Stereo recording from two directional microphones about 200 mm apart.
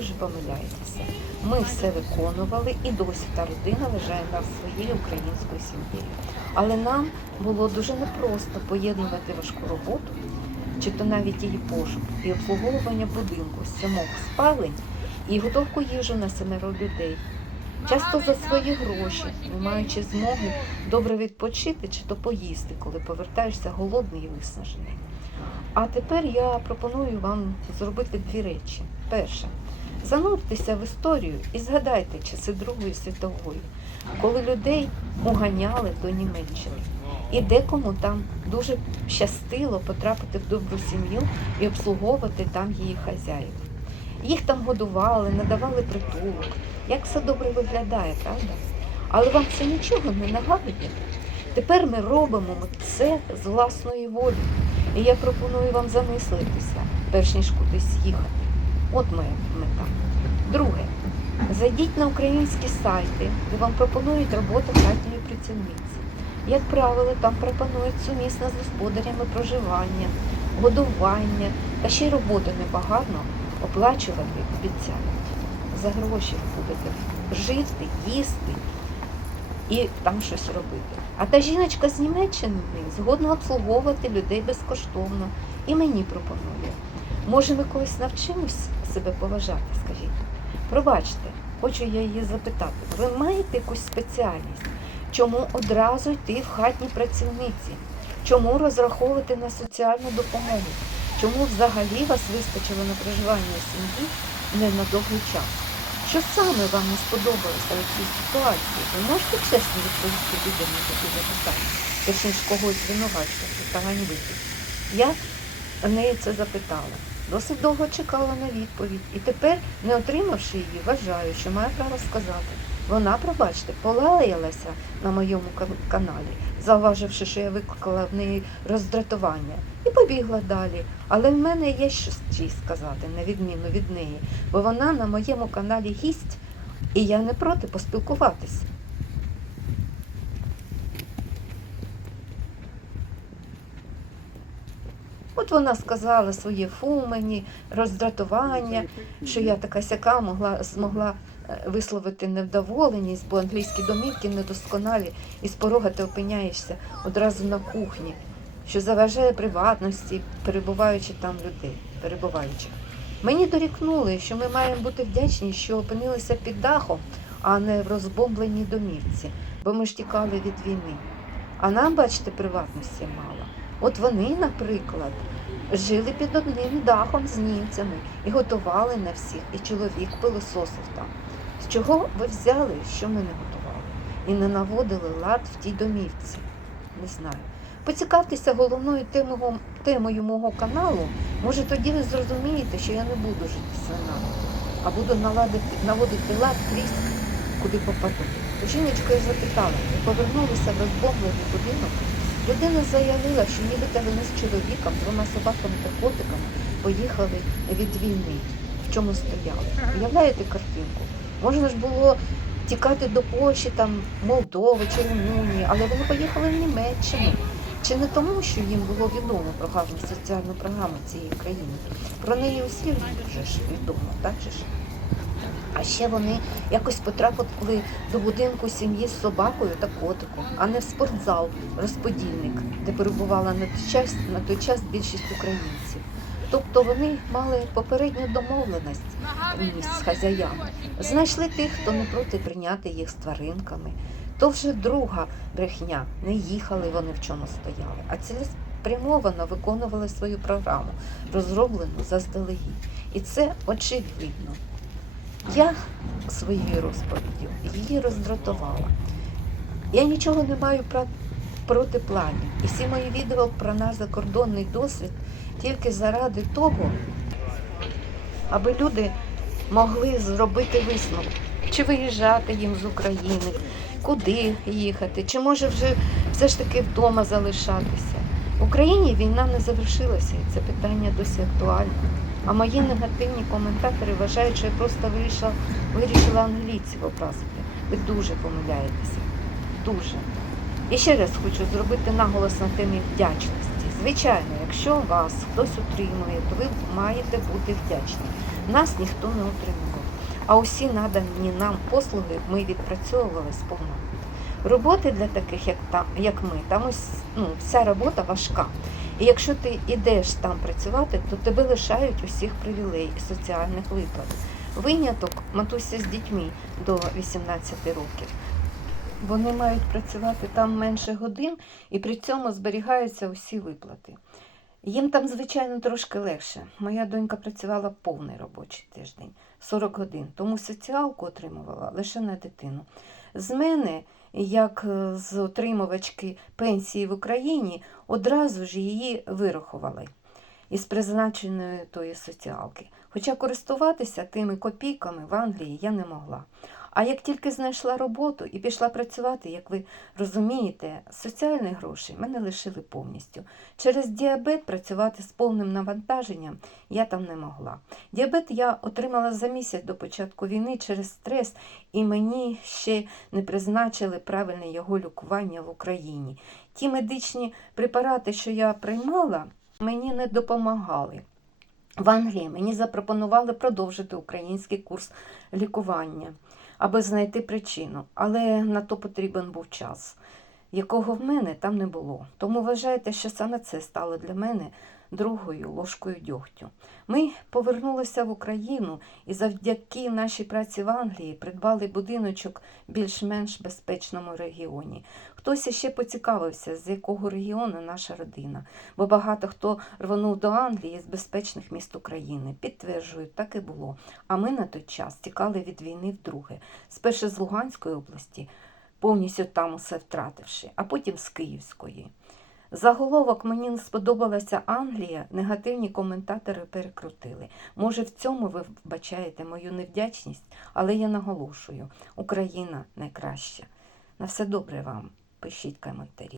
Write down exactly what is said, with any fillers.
Дуже помиляєтеся. Ми все виконували і досі та родина вважає нас своєю українською сім'єю. Але нам було дуже непросто поєднувати важку роботу, чи то навіть її пошук, і обслуговування будинку з сімох спалень, і готовку їжу на семеро людей. Часто за свої гроші, не маючи змоги добре відпочити чи то поїсти, коли повертаєшся голодний і виснажений. А тепер я пропоную вам зробити дві речі. Перше. Зануртеся в історію і згадайте часи Другої світової, коли людей уганяли до Німеччини. І декому там дуже щастило потрапити в добру сім'ю і обслуговувати там її хазяїв. Їх там годували, надавали притулок. Як все добре виглядає, правда? Але вам це нічого не нагадує? Тепер ми робимо це з власної волі. І я пропоную вам замислитися, перш ніж кудись їхати. От моя мета. Друге. Зайдіть на українські сайти, де вам пропонують роботу хатньої працівниці. Як правило, там пропонують сумісно з господарями проживання, годування, та ще й роботу непогано оплачувати обіцяють. За гроші будете жити, їсти і там щось робити. А та жіночка з Німеччини згодна обслуговувати людей безкоштовно. І мені пропонує. Може, ми колись навчимось себе поважати, скажіть? Пробачте, хочу я її запитати. Ви маєте якусь спеціальність? Чому одразу йти в хатні працівниці? Чому розраховувати на соціальну допомогу? Чому взагалі вас вистачило на проживання сім'ї не на довгий час? Що саме вам не сподобалося у цій ситуації? Ви можете чесно відповісти людям на такі запитання? Точніше, когось звинувачувати та ганьбити. Я в неї це запитала. Досить довго чекала на відповідь. І тепер, не отримавши її, вважаю, що маю право сказати. Вона, пробачте, полаялася на моєму каналі, зауваживши, що я викликала в неї роздратування. І побігла далі. Але в мене є щось сказати, на відміну від неї. Бо вона на моєму каналі гість, і я не проти поспілкуватися. От вона сказала своє фу мені, роздратування, що я така сяка могла, змогла висловити невдоволеність, бо англійські домівки недосконалі, і з порога ти опиняєшся одразу на кухні, що заважає приватності, перебуваючи там людей, перебуваючих. Мені дорікнули, що ми маємо бути вдячні, що опинилися під дахом, а не в розбомбленій домівці, бо ми ж тікали від війни. А нам, бачите, приватності мало. От вони, наприклад, жили під одним дахом з німцями і готували на всіх, і чоловік пилососив там. З чого ви взяли, що ми не готували? І не наводили лад в тій домівці? Не знаю. Поцікавтеся головною темою, темою мого каналу, може тоді ви зрозумієте, що я не буду жити свинами, а буду наладити, наводити лад крізь, куди попаду. Жіночка запитала, ми повернулися в розбомблений будинок. Людина заявила, що нібито вони з чоловіком, двома собаками та котиками поїхали від війни, в чому стояли. Уявляєте картинку? Можна ж було тікати до Польщі, там, Молдови чи Румунії, але вони поїхали в Німеччину. Чи не тому, що їм було відомо про гарну соціальну програму цієї країни? Про неї усі вже ж відомо, так же ж? А ще вони якось потрапили до будинку сім'ї з собакою та котиком, а не в спортзал, розподільник, де перебувала на той час, на той час більшість українців. Тобто вони мали попередню домовленість з хазяями. Знайшли тих, хто не проти прийняти їх з тваринками. То вже друга брехня. Не їхали вони в чому стояли, а цілеспрямовано виконували свою програму, розроблену заздалегідь. І це очевидно. Я своєю розповіддю її роздратувала. Я нічого не маю проти планів. І всі мої відео про наш закордонний досвід тільки заради того, аби люди могли зробити висновок, чи виїжджати їм з України, куди їхати, чи може вже все ж таки вдома залишатися. В Україні війна не завершилася, і це питання досі актуальне. А мої негативні коментатори вважають, що я просто вирішила, вирішила англійців образити. Ви дуже помиляєтеся. Дуже. І ще раз хочу зробити наголос на темі вдячності. Звичайно, якщо вас хтось утримує, то ви маєте бути вдячні. Нас ніхто не утримував. А усі надані нам послуги ми відпрацьовували сповна. Роботи для таких, як, та, як ми, там ось, ну, вся робота важка. І якщо ти йдеш там працювати, то тебе лишають усіх привілей і соціальних виплат. Виняток матусі з дітьми до вісімнадцяти років. Вони мають працювати там менше годин і при цьому зберігаються усі виплати. Їм там, звичайно, трошки легше. Моя донька працювала повний робочий тиждень, сорок годин, тому соціалку отримувала лише на дитину. З мене, як з отримувачки пенсії в Україні, одразу ж її вирахували із призначеної тої соціалки. Хоча користуватися тими копійками в Англії я не могла. А як тільки знайшла роботу і пішла працювати, як ви розумієте, соціальні гроші мене лишили повністю. Через діабет працювати з повним навантаженням я там не могла. Діабет я отримала за місяць до початку війни через стрес, і мені ще не призначили правильне його лікування в Україні. Ті медичні препарати, що я приймала, мені не допомагали. В Англії мені запропонували продовжити український курс лікування, аби знайти причину, але на то потрібен був час, якого в мене там не було. Тому вважайте, що саме це стало для мене другою ложкою дьогтю. Ми повернулися в Україну і завдяки нашій праці в Англії придбали будиночок в більш-менш безпечному регіоні. Хтось ще поцікавився, з якого регіону наша родина, бо багато хто рвонув до Англії з безпечних міст України. Підтверджую, так і було. А ми на той час тікали від війни вдруге. Спершу з Луганської області, повністю там усе втративши, а потім з Київської. Заголовок «Мені не сподобалася Англія» негативні коментатори перекрутили. Може, в цьому ви вбачаєте мою невдячність, але я наголошую – Україна найкраща. На все добре вам. Пишіть коментарі.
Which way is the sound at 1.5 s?
10° right (ahead or behind).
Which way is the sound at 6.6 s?
10° right (ahead or behind).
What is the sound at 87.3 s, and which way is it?
Speech, 10° right (ahead or behind).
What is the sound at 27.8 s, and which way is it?
A woman's voice, 10° right (ahead or behind).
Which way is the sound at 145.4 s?
15° right (ahead or behind).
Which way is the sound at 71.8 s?
5° right (ahead or behind).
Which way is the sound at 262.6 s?
15° right (ahead or behind).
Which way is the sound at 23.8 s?
10° right (ahead or behind).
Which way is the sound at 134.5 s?
15° right (ahead or behind).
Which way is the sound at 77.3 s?
5° right (ahead or behind).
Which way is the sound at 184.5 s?
15° right (ahead or behind).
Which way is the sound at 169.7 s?
15° right (ahead or behind).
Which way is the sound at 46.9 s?
10° right (ahead or behind).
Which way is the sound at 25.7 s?
10° right (ahead or behind).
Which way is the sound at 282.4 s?
10° right (ahead or behind).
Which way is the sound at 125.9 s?
15° right (ahead or behind).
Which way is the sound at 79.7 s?
5° right (ahead or behind).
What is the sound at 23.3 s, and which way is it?
Speech, 10° right (ahead or behind).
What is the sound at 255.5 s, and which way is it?
A woman's voice, 15° right (ahead or behind).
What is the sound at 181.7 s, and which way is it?
Speech, 15° right (ahead or behind).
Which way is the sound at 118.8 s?
20° right (ahead or behind).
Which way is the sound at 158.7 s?
15° right (ahead or behind).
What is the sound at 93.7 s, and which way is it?
Speech, 10° right (ahead or behind).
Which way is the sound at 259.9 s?
15° right (ahead or behind).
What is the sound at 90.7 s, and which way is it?
Speech, 10° right (ahead or behind).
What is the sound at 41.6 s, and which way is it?
A woman's voice, 10° right (ahead or behind).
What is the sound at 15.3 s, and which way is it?
Speech, 10° right (ahead or behind).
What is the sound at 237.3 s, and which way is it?
A woman's voice, 15° right (ahead or behind).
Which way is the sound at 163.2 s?
15° right (ahead or behind).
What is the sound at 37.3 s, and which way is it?
A woman's voice, 10° right (ahead or behind).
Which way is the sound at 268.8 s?
10° right (ahead or behind).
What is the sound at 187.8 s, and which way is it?
Speech, 15° right (ahead or behind).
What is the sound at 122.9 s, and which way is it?
Speech, 15° right (ahead or behind).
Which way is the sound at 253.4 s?
15° right (ahead or behind).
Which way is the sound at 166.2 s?
15° right (ahead or behind).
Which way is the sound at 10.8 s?
10° right (ahead or behind).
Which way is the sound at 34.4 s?
10° right (ahead or behind).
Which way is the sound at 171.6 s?
15° right (ahead or behind).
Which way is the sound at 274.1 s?
5° right (ahead or behind).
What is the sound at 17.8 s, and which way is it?
Speech, 10° right (ahead or behind).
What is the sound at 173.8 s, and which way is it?
Speech, 15° right (ahead or behind).